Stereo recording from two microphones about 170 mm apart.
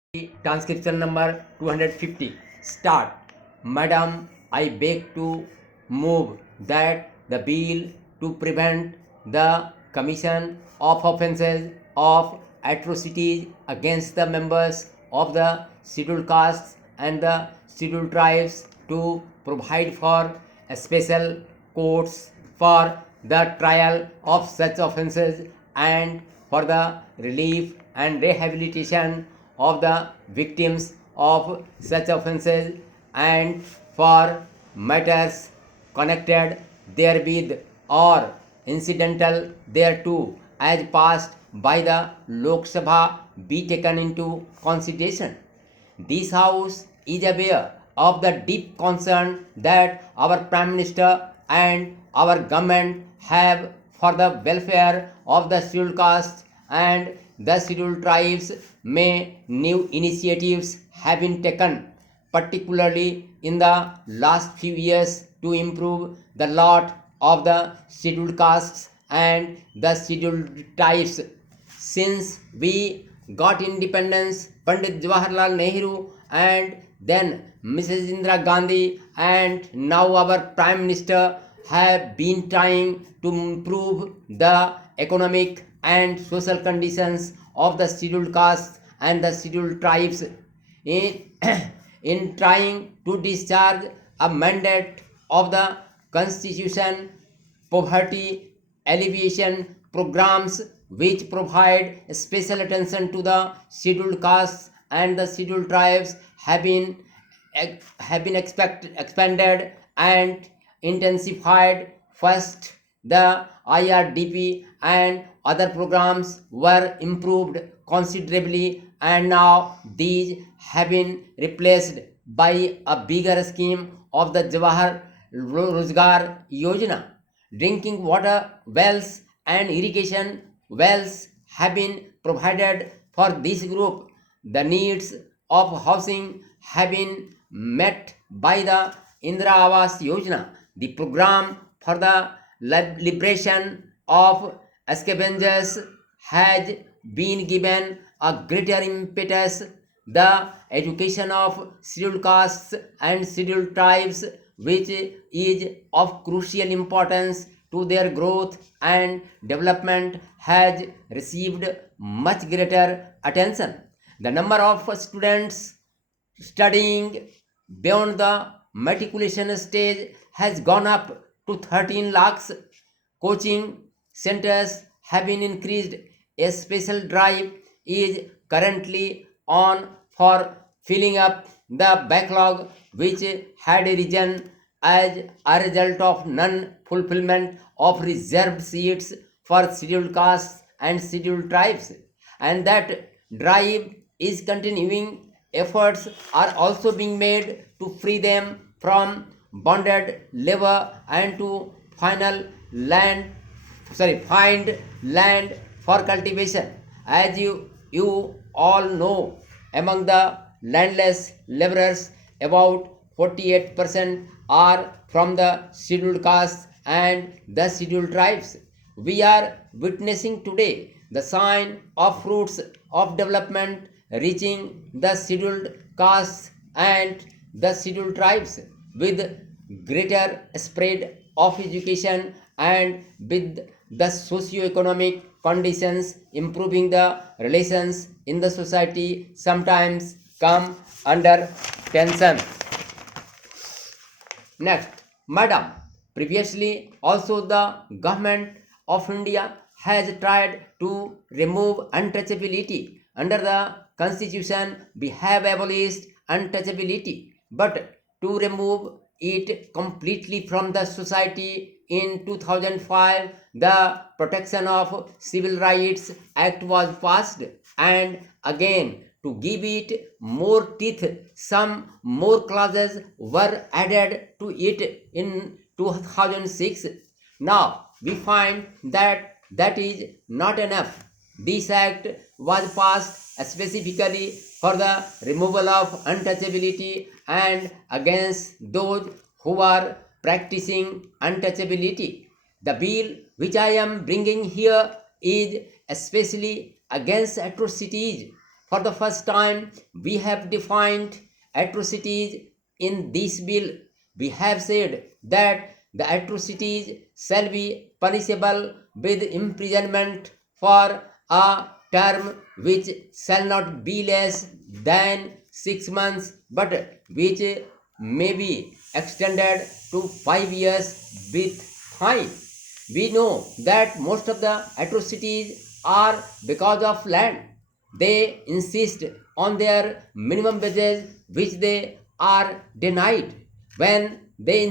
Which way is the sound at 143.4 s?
15° right (ahead or behind).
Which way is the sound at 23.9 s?
15° right (ahead or behind).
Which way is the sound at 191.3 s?
15° right (ahead or behind).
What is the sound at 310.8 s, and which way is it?
Speech, 20° right (ahead or behind).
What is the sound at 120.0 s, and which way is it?
Speech, 20° right (ahead or behind).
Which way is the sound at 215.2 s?
25° right (ahead or behind).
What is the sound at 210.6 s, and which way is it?
Speech, 25° right (ahead or behind).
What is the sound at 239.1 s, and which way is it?
Speech, 20° right (ahead or behind).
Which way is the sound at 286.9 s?
20° right (ahead or behind).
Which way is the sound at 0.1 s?
15° right (ahead or behind).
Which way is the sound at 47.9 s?
15° right (ahead or behind).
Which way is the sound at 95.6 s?
15° right (ahead or behind).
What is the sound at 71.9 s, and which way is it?
Speech, 20° right (ahead or behind).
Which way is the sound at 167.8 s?
15° right (ahead or behind).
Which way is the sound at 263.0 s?
15° right (ahead or behind).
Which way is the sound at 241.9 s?
Centre (ahead or behind).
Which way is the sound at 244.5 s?
15° right (ahead or behind).